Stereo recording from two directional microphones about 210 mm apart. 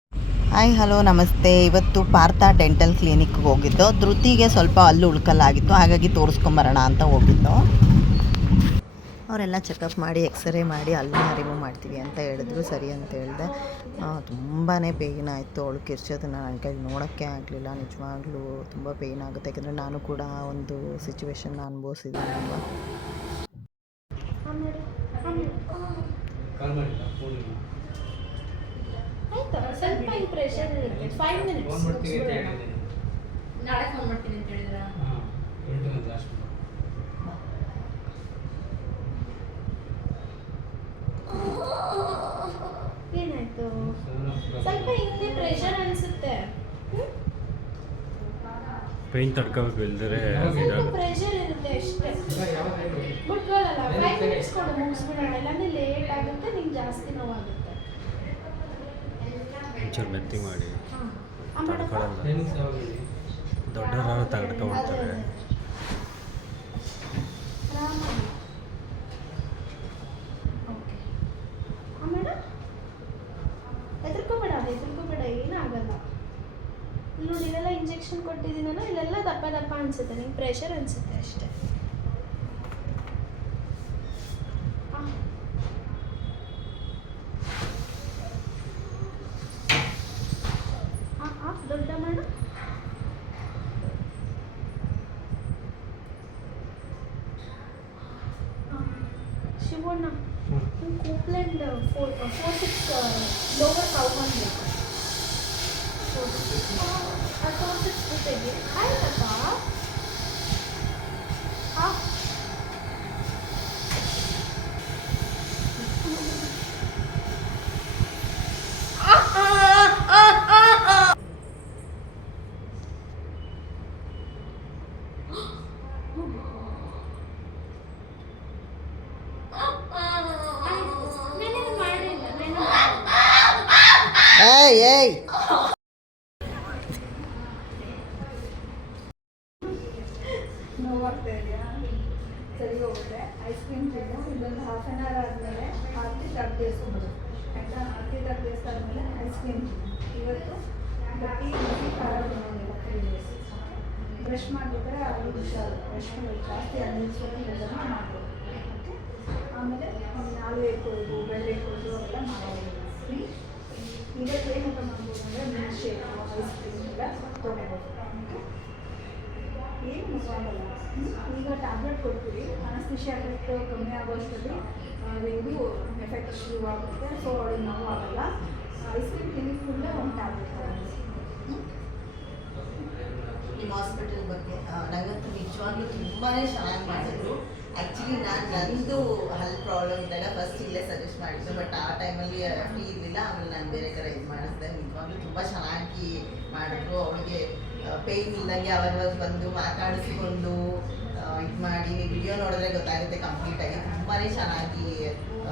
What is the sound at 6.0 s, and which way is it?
Speech, 20° right (ahead or behind).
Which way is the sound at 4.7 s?
10° left (ahead or behind).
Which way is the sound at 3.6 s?
20° right (ahead or behind).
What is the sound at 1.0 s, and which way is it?
Speech, 15° left (ahead or behind).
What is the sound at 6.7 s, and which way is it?
A woman's voice, centre (ahead or behind).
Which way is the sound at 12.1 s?
10° left (ahead or behind).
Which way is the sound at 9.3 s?
5° left (ahead or behind).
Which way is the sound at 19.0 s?
15° left (ahead or behind).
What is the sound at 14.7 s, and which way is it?
Speech, 15° left (ahead or behind).